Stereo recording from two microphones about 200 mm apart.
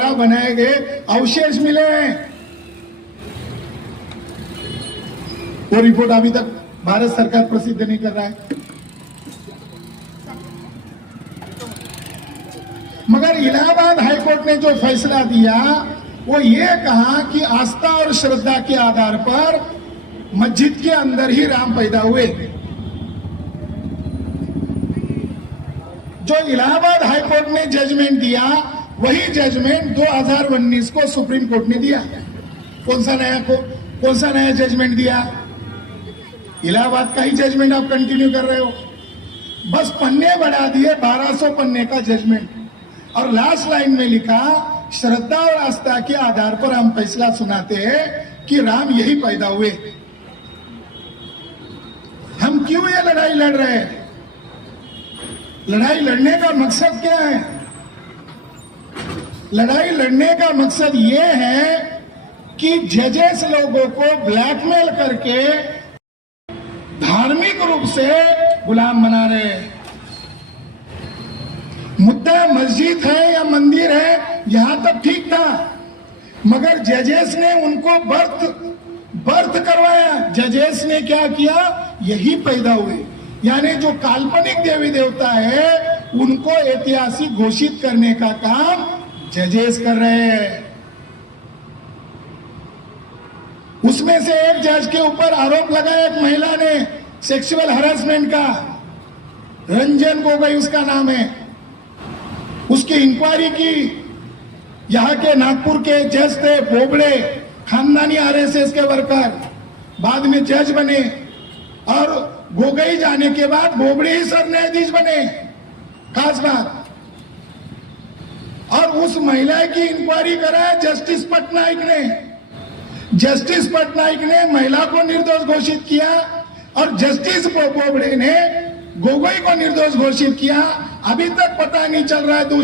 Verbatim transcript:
बनाए गए अवशेष मिले हैं। वो रिपोर्ट अभी तक भारत सरकार प्रसिद्ध नहीं कर रहा है। मगर इलाहाबाद हाईकोर्ट ने जो फैसला दिया वो ये कहा कि आस्था और श्रद्धा के आधार पर मस्जिद के अंदर ही राम पैदा हुए। जो इलाहाबाद हाईकोर्ट ने जजमेंट दिया वही जजमेंट दो हज़ार उन्नीस को सुप्रीम कोर्ट ने दिया। कौन सा नया को कौन सा नया जजमेंट दिया? इलाहाबाद का ही जजमेंट आप कंटिन्यू कर रहे हो। बस पन्ने बढ़ा दिए, बारह सौ पन्ने का जजमेंट, और लास्ट लाइन में लिखा श्रद्धा और आस्था के आधार पर हम फैसला सुनाते हैं कि राम यही पैदा हुए। हम क्यों ये लड़ाई लड़ रहे हैं? लड़ाई लड़ने का मकसद क्या है? लड़ाई लड़ने का मकसद ये है कि जजेस लोगों को ब्लैकमेल करके धार्मिक रूप से गुलाम बना रहे हैं। मुद्दा मस्जिद है या मंदिर है, यहां तक ठीक था, मगर जजेस ने उनको बर्थ बर्थ करवाया। जजेस ने क्या किया? यही पैदा हुए, यानी जो काल्पनिक देवी देवता है उनको ऐतिहासिक घोषित करने का काम जजेस कर रहे हैं। उसमें से एक जज के ऊपर आरोप लगाया एक महिला ने सेक्सुअल हरासमेंट का, रंजन गोगोई उसका नाम है। उसकी इंक्वायरी की, यहां के नागपुर के जज थे बोबड़े, खानदानी आरएसएस के वर्कर, बाद में जज बने, और गोगोई जाने के बाद बोबड़े ही सर न्यायाधीश बने। खास बात, और उस महिला की इंक्वायरी कराया जस्टिस पटनायक ने। जस्टिस पटनायक ने महिला को निर्दोष घोषित किया और जस्टिस बोबड़े ने गोगोई को निर्दोष घोषित किया। अभी तक पता नहीं चल रहा है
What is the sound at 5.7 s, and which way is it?
A man's voice, 45° right (ahead or behind).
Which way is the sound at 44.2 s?
45° right (ahead or behind).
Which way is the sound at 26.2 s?
40° right (ahead or behind).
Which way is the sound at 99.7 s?
40° right (ahead or behind).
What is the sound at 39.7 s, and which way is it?
A man's voice, 40° right (ahead or behind).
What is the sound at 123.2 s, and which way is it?
A man's voice, 45° right (ahead or behind).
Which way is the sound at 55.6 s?
40° right (ahead or behind).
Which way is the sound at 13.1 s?
45° right (ahead or behind).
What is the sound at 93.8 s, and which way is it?
A man's voice, 40° right (ahead or behind).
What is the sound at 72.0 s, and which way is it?
A man's voice, 45° right (ahead or behind).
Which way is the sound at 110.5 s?
40° right (ahead or behind).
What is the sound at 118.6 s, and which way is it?
A man's voice, 45° right (ahead or behind).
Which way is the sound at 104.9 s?
40° right (ahead or behind).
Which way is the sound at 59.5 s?
45° right (ahead or behind).